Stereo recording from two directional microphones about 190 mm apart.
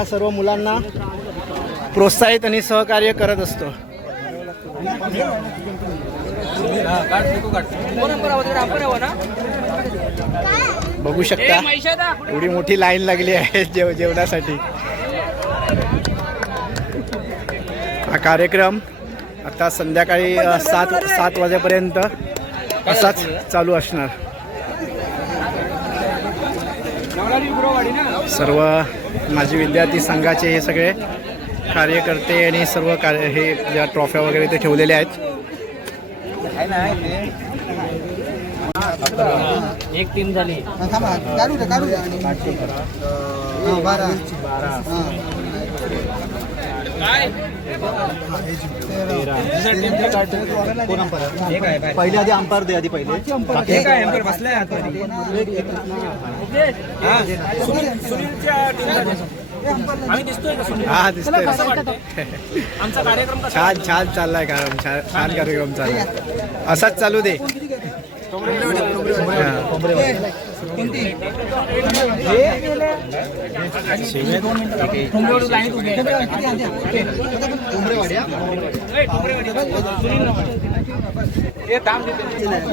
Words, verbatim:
सर्व मुलांना प्रोत्साहित आणि सहकार्य करत असतो. बघू शकता एवढी मोठी लाईन लागली आहे जेव जेवणासाठी. हा कार्यक्रम आता संध्याकाळी सात सात वाजेपर्यंत असाच चालू असणार. सर्व माजी विद्यार्थी संघाचे हे सगळे कार्यकर्ते आणि सर्व कार्य हे ज्या ट्रॉफ्या वगैरे ते ठेवलेले आहेत. एक टीम झाली पहिले आधी अंपायर दे आधी पहिले छान छान चाललाय कार्यक्रम. छान छान कार्यक्रम चाललाय. असाच चालू दे.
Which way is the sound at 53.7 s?
55° left (ahead or behind).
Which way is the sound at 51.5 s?
50° left (ahead or behind).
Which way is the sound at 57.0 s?
55° left (ahead or behind).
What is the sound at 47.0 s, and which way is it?
Speech, 25° left (ahead or behind).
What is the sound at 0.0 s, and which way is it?
Speech, 30° left (ahead or behind).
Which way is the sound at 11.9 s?
15° left (ahead or behind).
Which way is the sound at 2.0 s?
10° left (ahead or behind).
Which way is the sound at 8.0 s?
10° right (ahead or behind).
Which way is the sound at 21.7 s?
10° left (ahead or behind).